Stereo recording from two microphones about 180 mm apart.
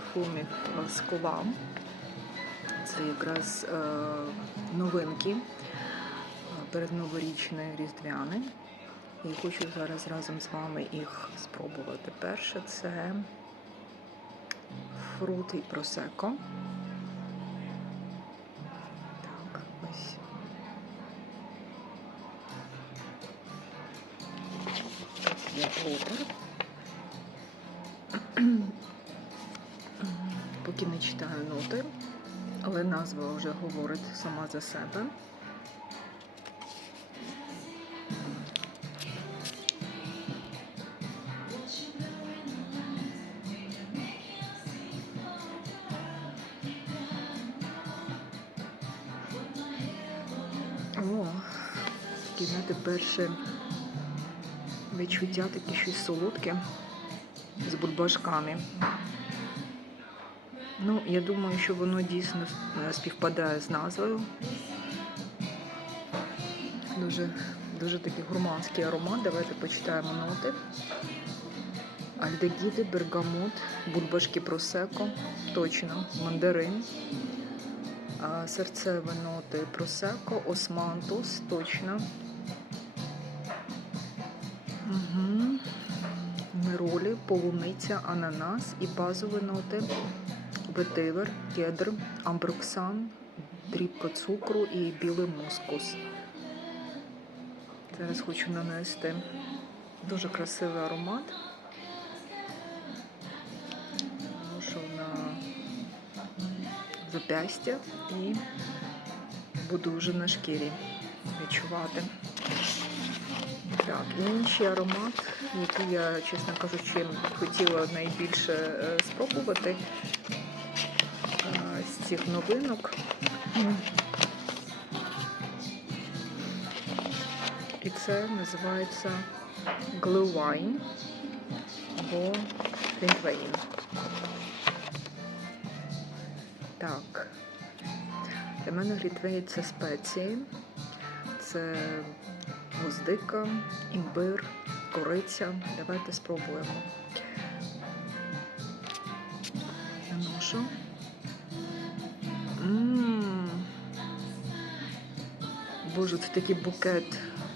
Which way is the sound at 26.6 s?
30° left (ahead or behind).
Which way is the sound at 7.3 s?
15° right (ahead or behind).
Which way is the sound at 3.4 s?
35° right (ahead or behind).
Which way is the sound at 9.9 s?
15° right (ahead or behind).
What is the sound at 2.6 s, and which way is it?
Speech, 15° right (ahead or behind).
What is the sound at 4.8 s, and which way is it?
Speech, 15° right (ahead or behind).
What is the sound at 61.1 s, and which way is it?
Speech, 10° right (ahead or behind).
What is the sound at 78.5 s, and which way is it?
Speech, 15° right (ahead or behind).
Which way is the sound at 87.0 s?
15° right (ahead or behind).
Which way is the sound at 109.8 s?
15° right (ahead or behind).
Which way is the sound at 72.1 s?
20° right (ahead or behind).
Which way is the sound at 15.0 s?
15° right (ahead or behind).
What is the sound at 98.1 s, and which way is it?
Speech, 15° right (ahead or behind).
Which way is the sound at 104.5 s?
15° right (ahead or behind).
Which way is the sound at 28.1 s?
20° right (ahead or behind).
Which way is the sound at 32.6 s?
20° right (ahead or behind).